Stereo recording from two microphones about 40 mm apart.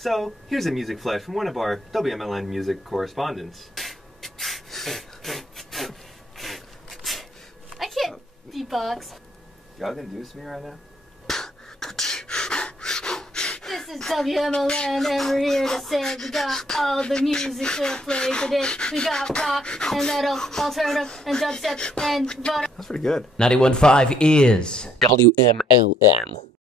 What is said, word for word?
So, here's a music flash from one of our W M L N music correspondents. I can't beatbox. Y'all gonna do me right now? This is W M L N and we're here to say we got all the music to play today. We got rock and metal, alternative and dubstep and butter. That's pretty good. ninety-one point five is W M L N.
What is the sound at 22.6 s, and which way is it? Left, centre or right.
Speech, centre.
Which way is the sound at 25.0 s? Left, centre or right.
Centre.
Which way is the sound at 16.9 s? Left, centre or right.
Centre.